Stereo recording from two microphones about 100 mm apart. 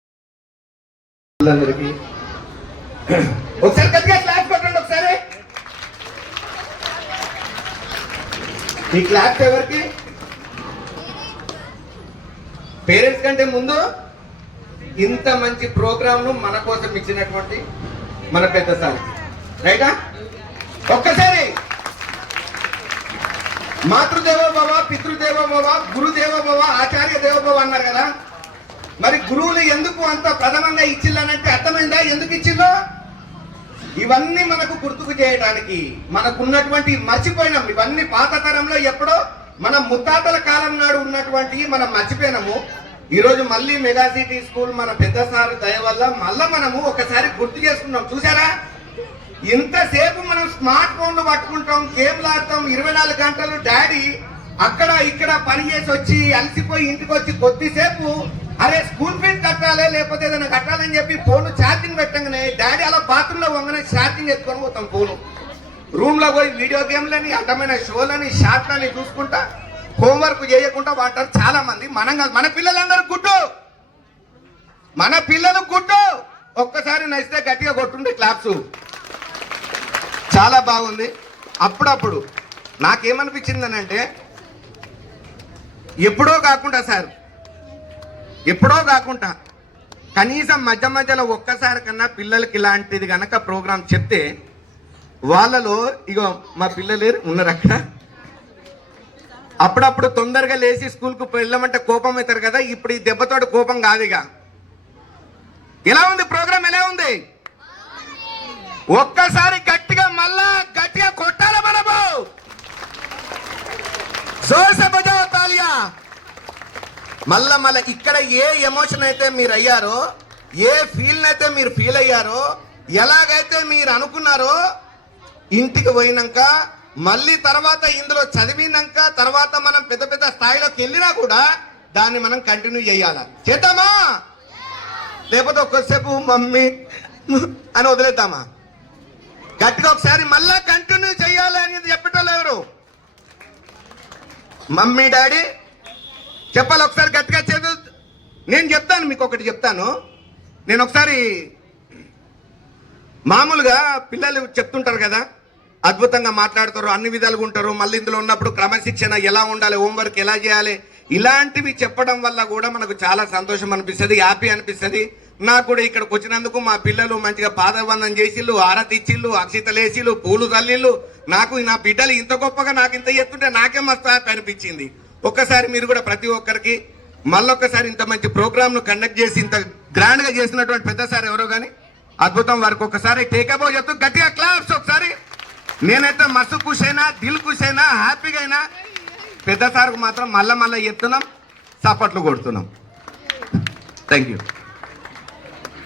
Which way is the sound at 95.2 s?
20° right (ahead or behind).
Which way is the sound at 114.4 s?
20° left (ahead or behind).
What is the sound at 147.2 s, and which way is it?
A man's voice, centre (ahead or behind).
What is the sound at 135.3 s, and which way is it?
Speech, 40° left (ahead or behind).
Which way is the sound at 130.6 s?
35° left (ahead or behind).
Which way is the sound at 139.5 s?
35° left (ahead or behind).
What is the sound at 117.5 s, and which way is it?
A man's voice, 60° left (ahead or behind).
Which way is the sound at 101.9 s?
15° right (ahead or behind).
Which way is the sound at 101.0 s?
5° left (ahead or behind).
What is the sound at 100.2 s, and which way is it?
Speech, 20° right (ahead or behind).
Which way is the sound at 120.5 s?
30° left (ahead or behind).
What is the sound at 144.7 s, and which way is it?
Speech, 25° left (ahead or behind).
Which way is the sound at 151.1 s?
15° right (ahead or behind).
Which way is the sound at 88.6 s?
20° right (ahead or behind).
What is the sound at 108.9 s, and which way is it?
Music, 5° left (ahead or behind).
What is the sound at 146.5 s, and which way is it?
Speech, 20° left (ahead or behind).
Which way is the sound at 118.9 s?
20° left (ahead or behind).